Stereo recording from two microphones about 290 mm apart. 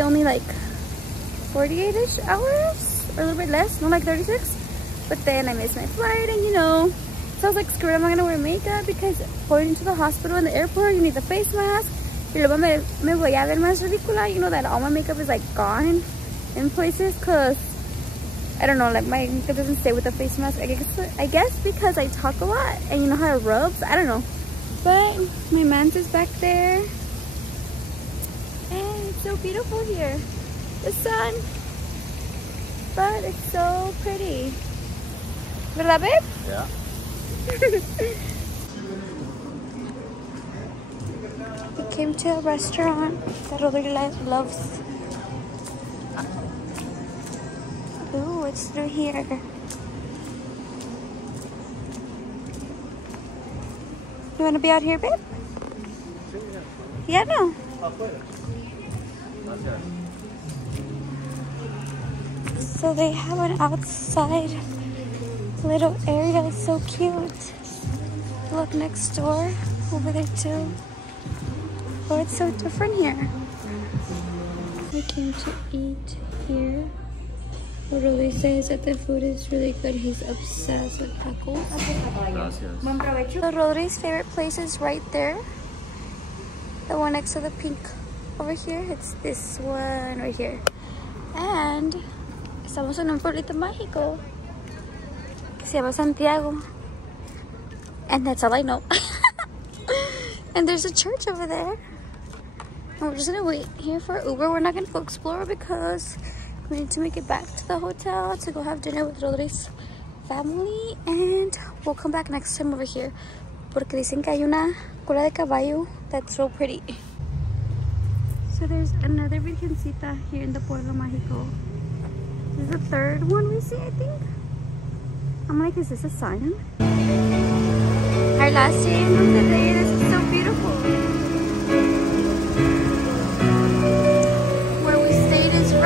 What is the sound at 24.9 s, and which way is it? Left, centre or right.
Speech, right.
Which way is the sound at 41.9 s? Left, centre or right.
Centre.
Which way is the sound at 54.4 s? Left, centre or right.
Centre.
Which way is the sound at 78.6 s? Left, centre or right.
Centre.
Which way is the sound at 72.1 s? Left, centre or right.
Centre.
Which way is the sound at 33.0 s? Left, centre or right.
Centre.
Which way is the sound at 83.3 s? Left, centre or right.
Centre.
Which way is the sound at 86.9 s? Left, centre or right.
Centre.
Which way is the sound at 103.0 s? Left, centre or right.
Centre.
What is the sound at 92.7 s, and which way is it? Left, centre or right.
Speech, centre.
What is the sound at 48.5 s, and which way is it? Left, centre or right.
A woman's voice, centre.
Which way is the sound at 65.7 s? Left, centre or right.
Centre.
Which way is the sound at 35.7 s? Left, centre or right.
Centre.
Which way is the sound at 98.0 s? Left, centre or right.
Centre.